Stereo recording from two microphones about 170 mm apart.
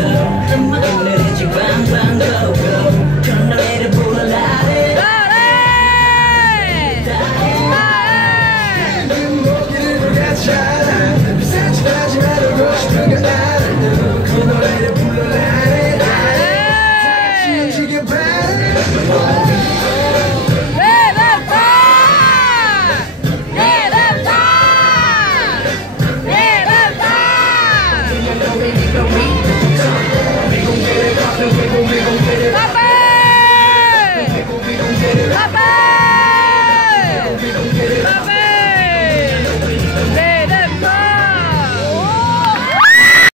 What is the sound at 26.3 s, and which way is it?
Crowd, 50° left (ahead or behind).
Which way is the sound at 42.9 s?
10° left (ahead or behind).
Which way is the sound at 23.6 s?
55° left (ahead or behind).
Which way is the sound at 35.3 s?
55° left (ahead or behind).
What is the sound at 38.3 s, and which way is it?
Vehicle, 40° left (ahead or behind).